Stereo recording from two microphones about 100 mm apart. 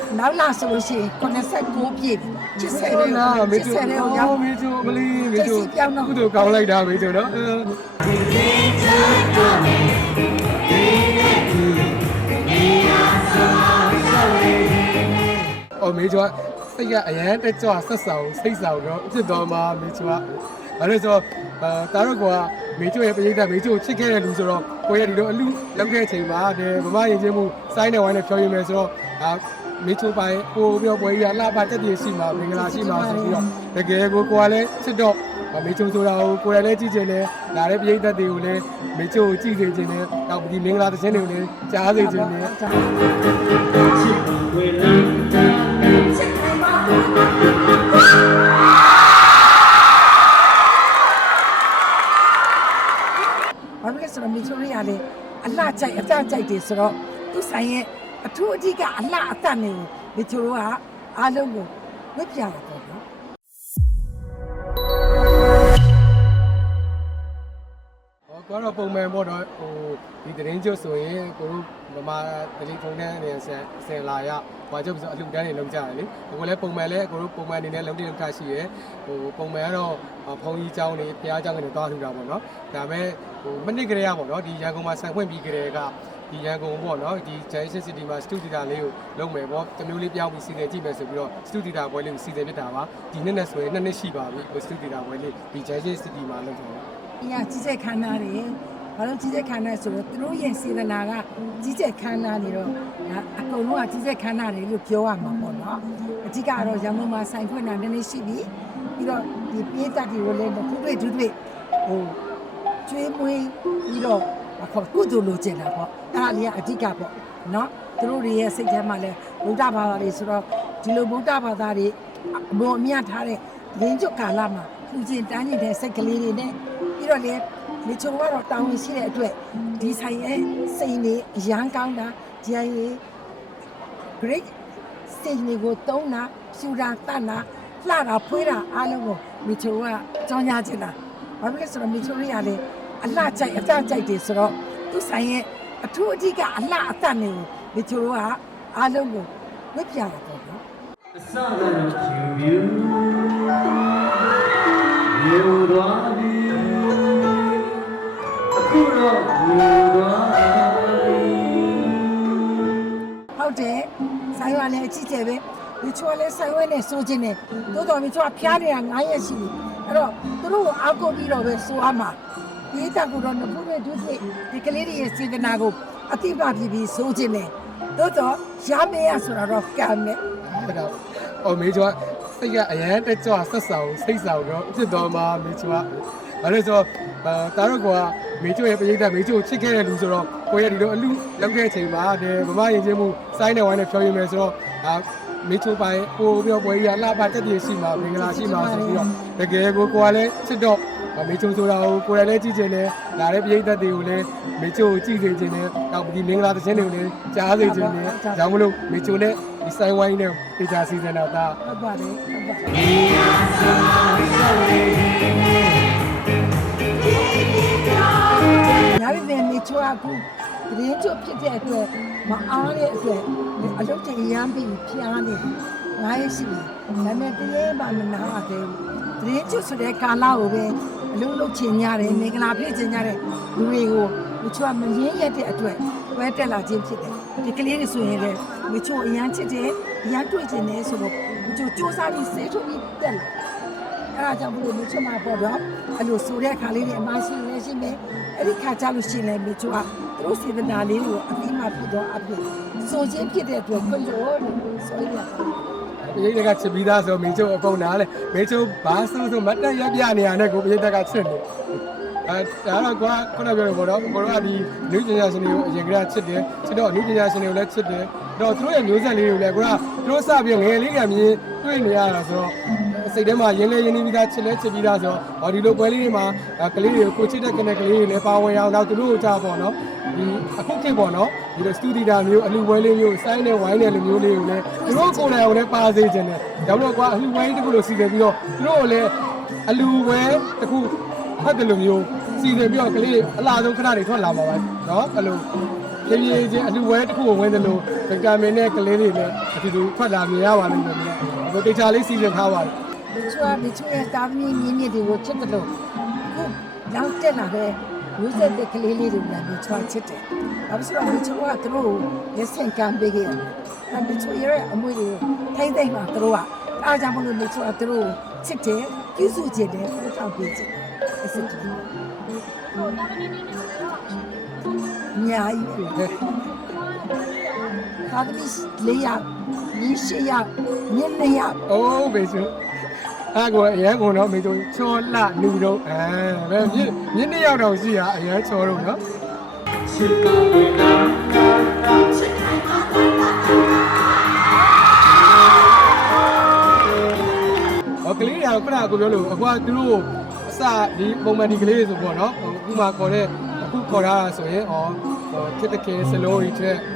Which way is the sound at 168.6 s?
40° left (ahead or behind).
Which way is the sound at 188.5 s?
Centre (ahead or behind).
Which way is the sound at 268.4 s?
35° right (ahead or behind).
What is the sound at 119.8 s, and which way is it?
A man's voice, centre (ahead or behind).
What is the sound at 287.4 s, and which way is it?
Speech, 35° right (ahead or behind).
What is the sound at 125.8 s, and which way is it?
Speech, 40° left (ahead or behind).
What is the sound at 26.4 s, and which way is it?
Speech, 35° right (ahead or behind).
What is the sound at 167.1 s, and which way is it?
A woman's voice, 40° left (ahead or behind).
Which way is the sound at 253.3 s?
50° left (ahead or behind).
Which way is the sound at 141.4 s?
Centre (ahead or behind).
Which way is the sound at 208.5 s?
30° right (ahead or behind).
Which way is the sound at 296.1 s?
45° right (ahead or behind).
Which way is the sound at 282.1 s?
35° right (ahead or behind).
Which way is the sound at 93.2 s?
Centre (ahead or behind).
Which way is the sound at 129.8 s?
20° left (ahead or behind).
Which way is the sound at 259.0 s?
30° right (ahead or behind).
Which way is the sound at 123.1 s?
25° left (ahead or behind).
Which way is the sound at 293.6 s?
40° right (ahead or behind).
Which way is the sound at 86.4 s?
Centre (ahead or behind).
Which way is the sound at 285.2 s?
45° right (ahead or behind).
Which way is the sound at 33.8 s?
35° right (ahead or behind).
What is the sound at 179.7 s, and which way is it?
A woman's voice, 30° left (ahead or behind).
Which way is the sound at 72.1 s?
40° right (ahead or behind).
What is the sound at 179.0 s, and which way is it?
Speech, 20° left (ahead or behind).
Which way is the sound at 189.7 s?
40° right (ahead or behind).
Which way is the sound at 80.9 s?
50° right (ahead or behind).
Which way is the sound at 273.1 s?
40° right (ahead or behind).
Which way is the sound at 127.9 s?
35° left (ahead or behind).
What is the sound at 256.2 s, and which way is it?
Speech, 35° right (ahead or behind).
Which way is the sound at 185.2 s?
35° right (ahead or behind).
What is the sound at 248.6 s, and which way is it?
A woman's voice, 35° left (ahead or behind).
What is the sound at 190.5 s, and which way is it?
Speech, 30° right (ahead or behind).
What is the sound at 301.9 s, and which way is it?
Speech, 40° right (ahead or behind).